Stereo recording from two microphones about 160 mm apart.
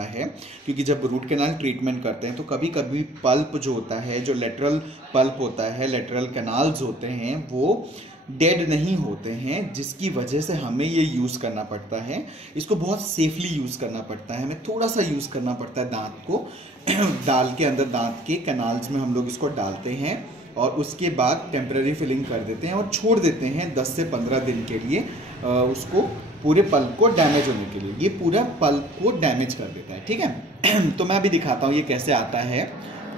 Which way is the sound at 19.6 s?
40° right (ahead or behind).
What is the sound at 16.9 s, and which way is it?
Speech, 40° right (ahead or behind).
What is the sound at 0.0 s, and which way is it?
Speech, 45° right (ahead or behind).